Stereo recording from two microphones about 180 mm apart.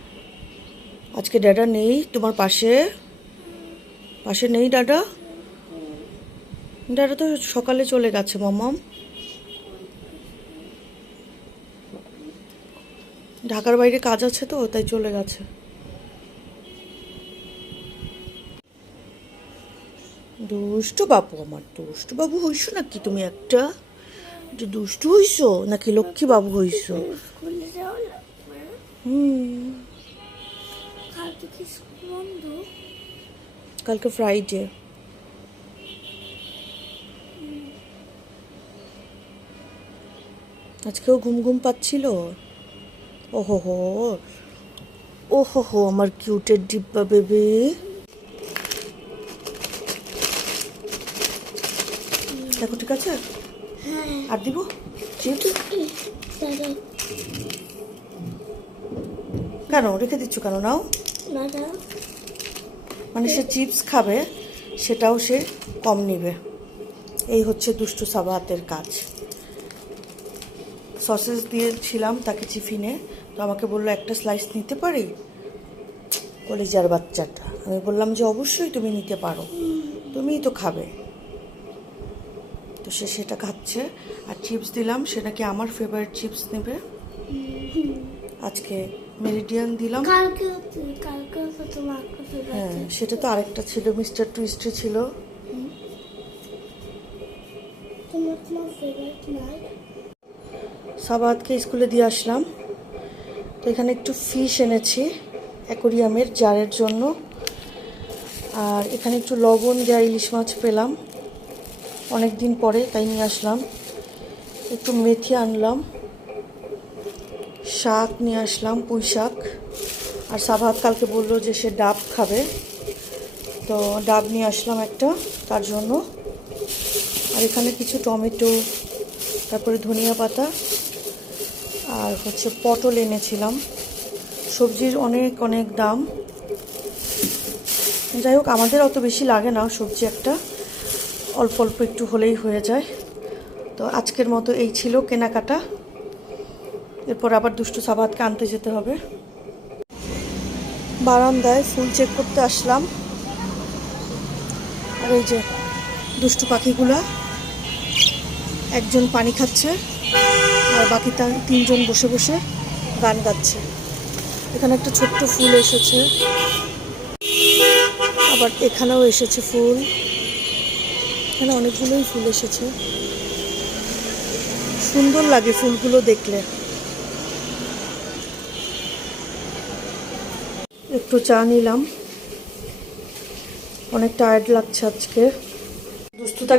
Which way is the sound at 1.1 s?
5° right (ahead or behind).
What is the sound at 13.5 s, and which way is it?
Speech, 5° right (ahead or behind).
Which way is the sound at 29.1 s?
10° right (ahead or behind).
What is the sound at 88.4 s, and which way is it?
A woman's voice, 15° right (ahead or behind).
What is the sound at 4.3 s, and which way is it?
Speech, 10° right (ahead or behind).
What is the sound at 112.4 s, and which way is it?
A woman's voice, 10° right (ahead or behind).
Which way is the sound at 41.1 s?
15° right (ahead or behind).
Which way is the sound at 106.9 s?
10° left (ahead or behind).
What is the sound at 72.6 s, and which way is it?
A woman's voice, 10° right (ahead or behind).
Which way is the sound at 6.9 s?
10° right (ahead or behind).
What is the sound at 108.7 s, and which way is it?
A woman's voice, 5° right (ahead or behind).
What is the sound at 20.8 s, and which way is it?
Speech, 15° right (ahead or behind).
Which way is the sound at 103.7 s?
5° right (ahead or behind).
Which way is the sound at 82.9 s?
15° left (ahead or behind).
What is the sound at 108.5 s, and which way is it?
Speech, 5° left (ahead or behind).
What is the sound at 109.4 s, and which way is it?
Speech, 5° left (ahead or behind).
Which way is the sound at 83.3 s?
20° left (ahead or behind).